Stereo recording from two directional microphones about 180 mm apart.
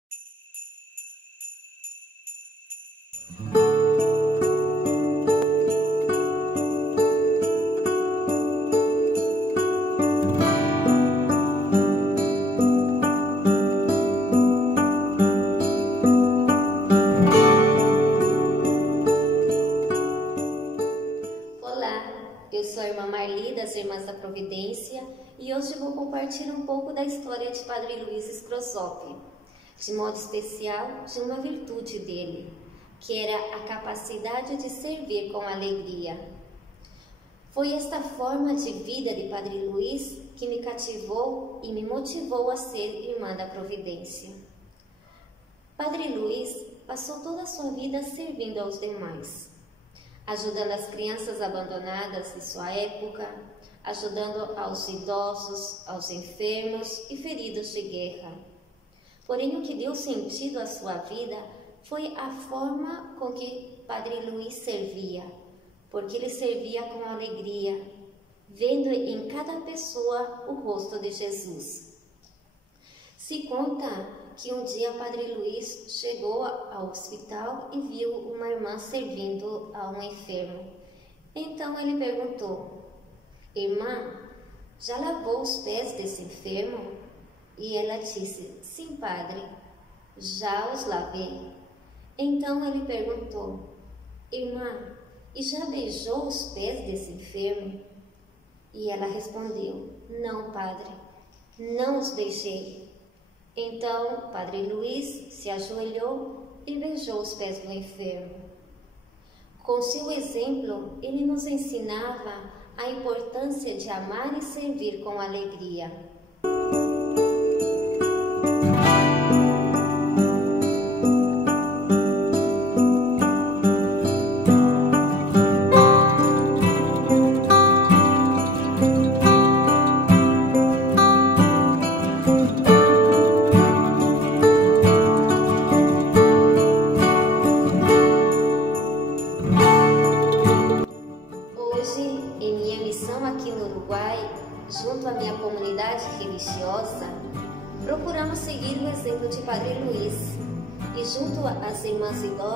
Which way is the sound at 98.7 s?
25° right (ahead or behind).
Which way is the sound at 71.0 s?
25° right (ahead or behind).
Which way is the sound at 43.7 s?
25° right (ahead or behind).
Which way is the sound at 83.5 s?
25° right (ahead or behind).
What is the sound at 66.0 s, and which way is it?
A woman's voice, 25° right (ahead or behind).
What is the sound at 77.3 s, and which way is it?
A woman's voice, 25° right (ahead or behind).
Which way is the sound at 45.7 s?
25° right (ahead or behind).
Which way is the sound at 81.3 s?
25° right (ahead or behind).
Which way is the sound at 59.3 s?
30° right (ahead or behind).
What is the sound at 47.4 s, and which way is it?
A woman's voice, 30° right (ahead or behind).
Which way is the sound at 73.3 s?
25° right (ahead or behind).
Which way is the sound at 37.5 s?
25° right (ahead or behind).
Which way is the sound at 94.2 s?
25° right (ahead or behind).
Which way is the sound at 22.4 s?
25° right (ahead or behind).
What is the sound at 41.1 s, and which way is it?
A woman's voice, 25° right (ahead or behind).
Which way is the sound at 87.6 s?
25° right (ahead or behind).